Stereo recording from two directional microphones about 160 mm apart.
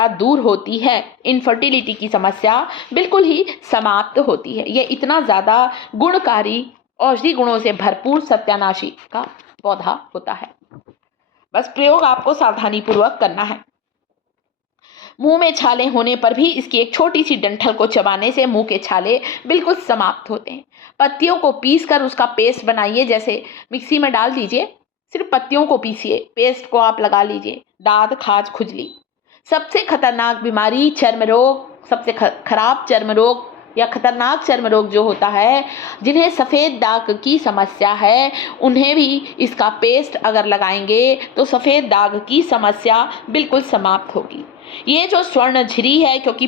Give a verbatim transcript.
दूर होती है, इनफर्टिलिटी की समस्या बिल्कुल ही समाप्त होती है। ये इतना ज़्यादा गुणकारी, औषधि गुणों से भरपूर सत्यानाशी का पौधा होता है। बस प्रयोग आपको सावधानी पूर्वक करना है। मुंह में छाले होने पर भी इसकी एक छोटी सी डंठल को चबाने से मुंह के छाले बिल्कुल समाप्त होते हैं। पत्तियों को पीसकर उसका पेस्ट बनाइए, जैसे मिक्सी में डाल दीजिए, सिर्फ पत्तियों को पीसिए, पेस्ट को आप लगा लीजिए। दाद, खाज, खुजली, सबसे खतरनाक बीमारी चर्म रोग, सबसे खराब चर्म रोग या खतरनाक चर्म रोग जो होता है, जिन्हें सफ़ेद दाग की समस्या है, उन्हें भी इसका पेस्ट अगर लगाएंगे तो सफ़ेद दाग की समस्या बिल्कुल समाप्त होगी। ये जो स्वर्ण झिरी है, क्योंकि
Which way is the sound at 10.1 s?
10° left (ahead or behind).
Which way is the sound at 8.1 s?
25° left (ahead or behind).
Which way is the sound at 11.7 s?
35° left (ahead or behind).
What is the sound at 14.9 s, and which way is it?
A woman's voice, 25° left (ahead or behind).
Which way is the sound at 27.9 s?
30° left (ahead or behind).